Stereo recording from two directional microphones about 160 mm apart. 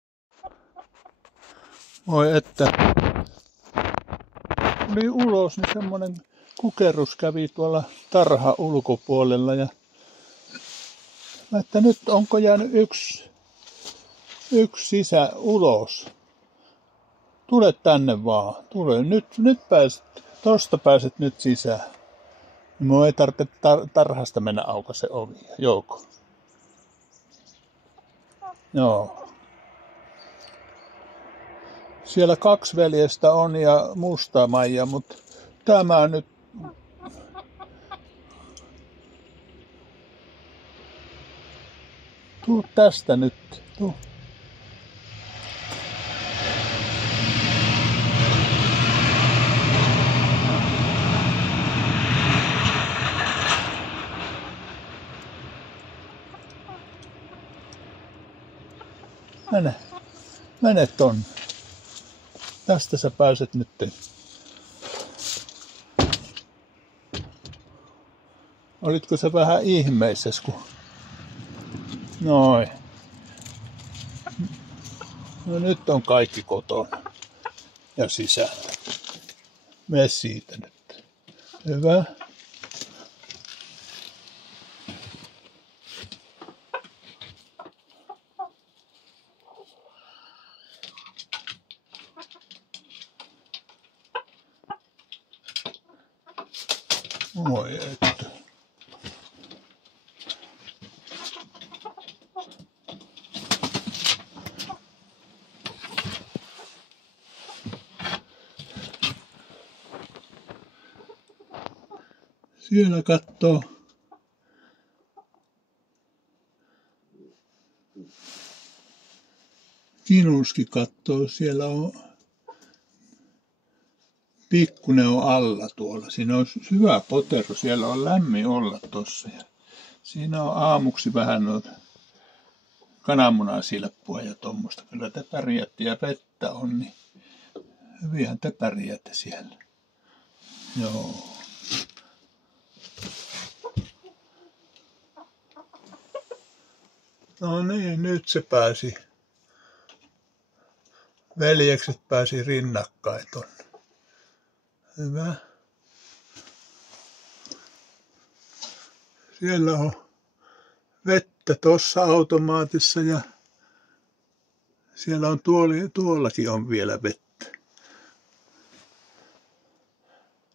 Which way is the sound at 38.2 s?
50° right (ahead or behind).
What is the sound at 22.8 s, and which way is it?
Speech, 50° right (ahead or behind).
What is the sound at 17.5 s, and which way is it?
Speech, 45° right (ahead or behind).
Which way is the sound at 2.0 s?
5° right (ahead or behind).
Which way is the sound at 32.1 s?
40° right (ahead or behind).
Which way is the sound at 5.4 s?
40° right (ahead or behind).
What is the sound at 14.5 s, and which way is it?
Speech, 55° right (ahead or behind).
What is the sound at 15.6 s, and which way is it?
Speech, 50° right (ahead or behind).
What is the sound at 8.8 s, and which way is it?
Speech, 15° right (ahead or behind).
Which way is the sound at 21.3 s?
35° right (ahead or behind).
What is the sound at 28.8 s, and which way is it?
Speech, 45° right (ahead or behind).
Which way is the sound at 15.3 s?
25° right (ahead or behind).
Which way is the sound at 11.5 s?
25° right (ahead or behind).